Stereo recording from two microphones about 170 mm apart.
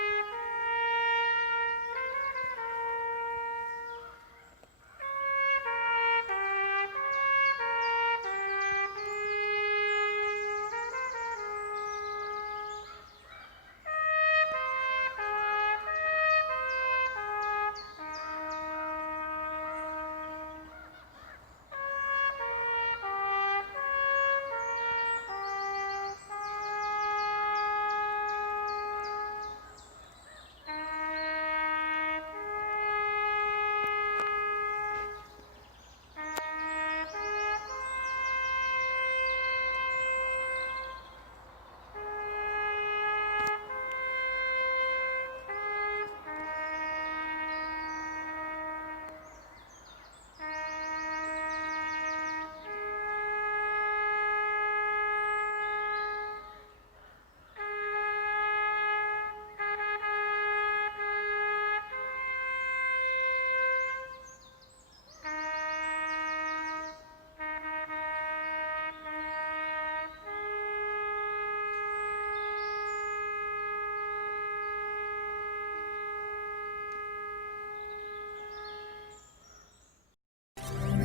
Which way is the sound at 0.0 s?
60° left (ahead or behind).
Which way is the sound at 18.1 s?
40° left (ahead or behind).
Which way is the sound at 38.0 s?
45° left (ahead or behind).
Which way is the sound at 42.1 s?
50° left (ahead or behind).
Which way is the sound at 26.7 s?
40° left (ahead or behind).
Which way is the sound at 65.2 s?
55° left (ahead or behind).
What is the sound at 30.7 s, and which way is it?
Music, 50° left (ahead or behind).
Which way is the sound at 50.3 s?
60° left (ahead or behind).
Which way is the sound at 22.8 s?
40° left (ahead or behind).